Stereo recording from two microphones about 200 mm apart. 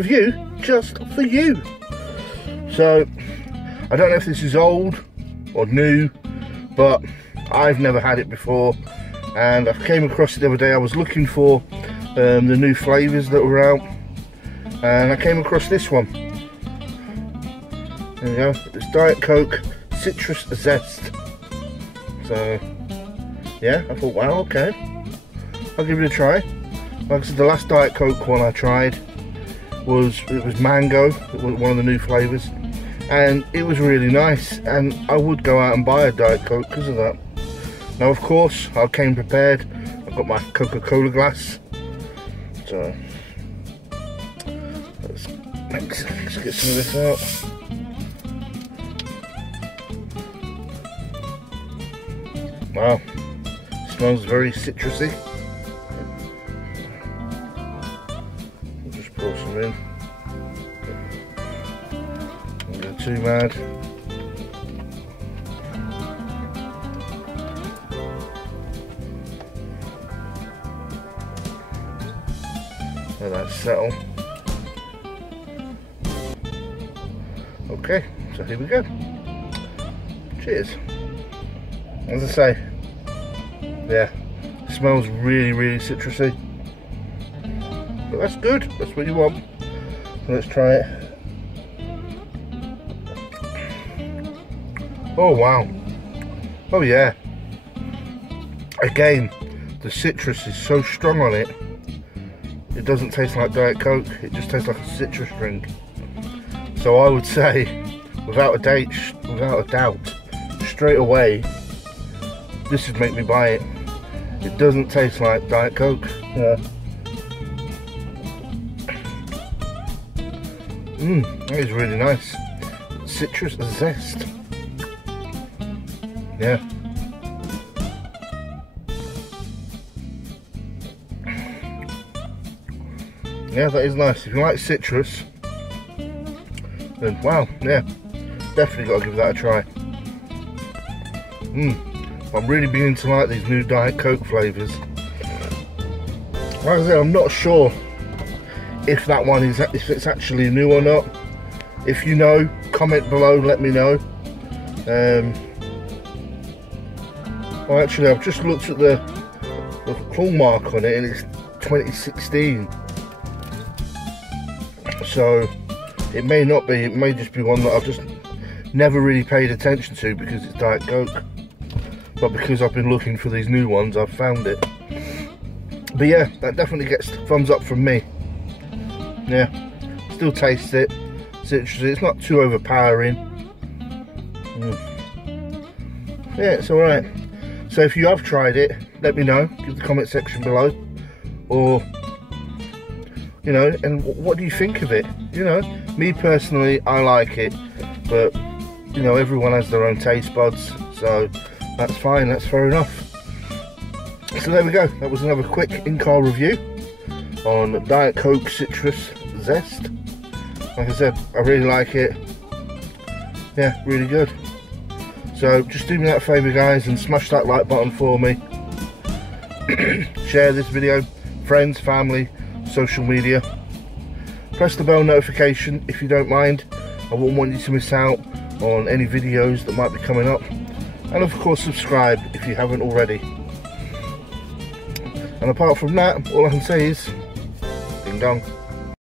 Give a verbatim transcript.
review just for you. So I don't know if this is old or new, but I've never had it before, and I came across it the other day. I was looking for um, the new flavours that were out, and I came across this one. There you go, it's Diet Coke Citrus Zest. So yeah, I thought, wow, okay, I'll give it a try. Like I said, the last Diet Coke one I tried was, it was mango, it was one of the new flavours, and it was really nice, and I would go out and buy a Diet Coke because of that. Now of course I came prepared. I've got my Coca-Cola glass, so let's, let's get some of this out. Wow, smells very citrusy. We'll just pour some in. Don't go too mad. Let that settle. Okay, so here we go. Cheers. As I say, yeah, it smells really, really citrusy. But that's good, that's what you want. So let's try it. Oh wow. Oh yeah. Again, the citrus is so strong on it. It doesn't taste like Diet Coke, it just tastes like a citrus drink. So I would say, without a date, without a doubt, straight away, this would make me buy it. It doesn't taste like Diet Coke. Yeah. Mmm, that is really nice. Citrus Zest. Yeah. Yeah, that is nice. If you like citrus, then wow, yeah, definitely got to give that a try. Mmm. I'm really beginning to like these new Diet Coke flavours. Like I said, I'm not sure if that one is, if it's actually new or not. If you know, comment below, let me know. Um, well, actually, I've just looked at the, the hallmark on it, and it's twenty sixteen. So it may not be. It may just be one that I've just never really paid attention to because it's Diet Coke. But because I've been looking for these new ones, I've found it. But yeah, that definitely gets thumbs up from me. Yeah, still taste it. Citrusy, it's not too overpowering. Mm. Yeah, it's alright. So if you have tried it, let me know. Give the comment section below. Or, you know, and what do you think of it? You know, me personally, I like it. But, you know, everyone has their own taste buds. So that's fine, that's fair enough. So there we go, that was another quick in-car review on Diet Coke Citrus Zest. Like I said, I really like it. Yeah, really good. So just do me that favour guys and smash that like button for me. Share this video, friends, family, social media. Press the bell notification if you don't mind. I wouldn't want you to miss out on any videos that might be coming up. And of course subscribe if you haven't already. And apart from that, all I can say is ding dong.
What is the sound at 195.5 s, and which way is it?
Music, centre (ahead or behind).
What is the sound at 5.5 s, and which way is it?
Speech, 50° right (ahead or behind).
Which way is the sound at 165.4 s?
Centre (ahead or behind).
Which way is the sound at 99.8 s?
45° right (ahead or behind).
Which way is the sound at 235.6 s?
Centre (ahead or behind).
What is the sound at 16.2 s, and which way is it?
Music, centre (ahead or behind).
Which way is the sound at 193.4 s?
50° right (ahead or behind).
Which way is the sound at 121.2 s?
Centre (ahead or behind).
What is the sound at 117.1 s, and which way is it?
Music, centre (ahead or behind).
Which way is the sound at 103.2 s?
Centre (ahead or behind).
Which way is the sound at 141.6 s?
Centre (ahead or behind).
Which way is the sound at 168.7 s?
50° right (ahead or behind).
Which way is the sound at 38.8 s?
50° right (ahead or behind).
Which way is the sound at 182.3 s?
50° right (ahead or behind).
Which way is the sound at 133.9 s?
45° right (ahead or behind).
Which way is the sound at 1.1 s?
5° left (ahead or behind).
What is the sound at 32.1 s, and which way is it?
Speech, centre (ahead or behind).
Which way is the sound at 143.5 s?
50° right (ahead or behind).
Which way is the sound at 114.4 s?
Centre (ahead or behind).